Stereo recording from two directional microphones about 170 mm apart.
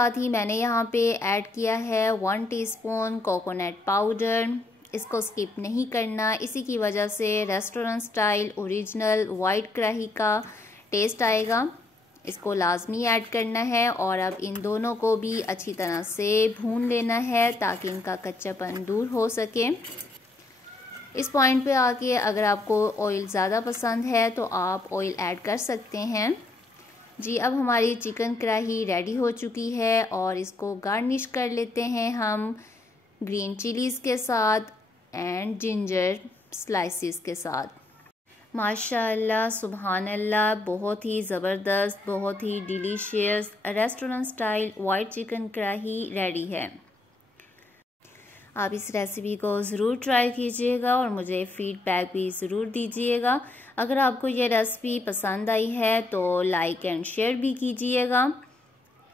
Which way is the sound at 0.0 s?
15° left (ahead or behind).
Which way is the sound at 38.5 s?
5° left (ahead or behind).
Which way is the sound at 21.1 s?
15° left (ahead or behind).